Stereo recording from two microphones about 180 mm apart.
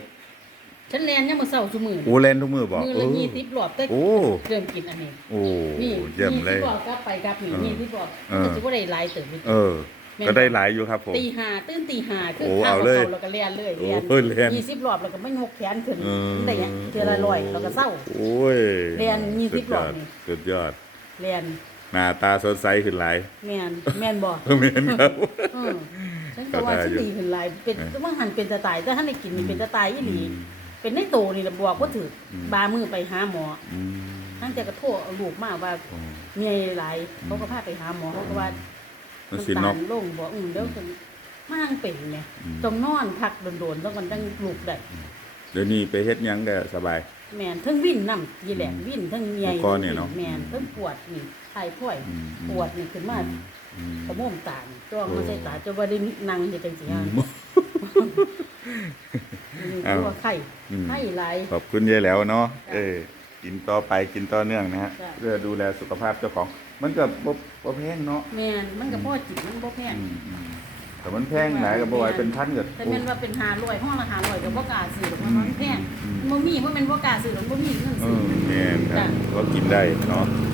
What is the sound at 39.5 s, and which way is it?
Speech, 20° left (ahead or behind).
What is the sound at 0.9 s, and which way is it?
A woman's voice, 20° left (ahead or behind).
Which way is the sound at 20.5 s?
20° left (ahead or behind).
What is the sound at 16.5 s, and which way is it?
Speech, 15° left (ahead or behind).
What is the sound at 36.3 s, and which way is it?
Speech, 15° left (ahead or behind).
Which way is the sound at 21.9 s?
20° left (ahead or behind).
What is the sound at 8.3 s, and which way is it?
A woman's voice, 20° left (ahead or behind).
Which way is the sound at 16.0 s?
30° left (ahead or behind).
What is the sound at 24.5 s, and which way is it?
Speech, 25° left (ahead or behind).